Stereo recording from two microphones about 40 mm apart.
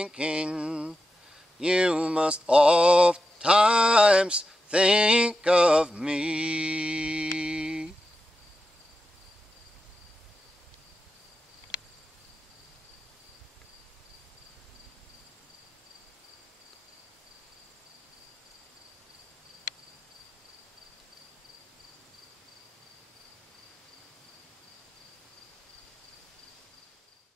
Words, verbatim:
thinking, you must oft times think of me.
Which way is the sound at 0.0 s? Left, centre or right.
Right.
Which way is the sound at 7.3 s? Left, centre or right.
Right.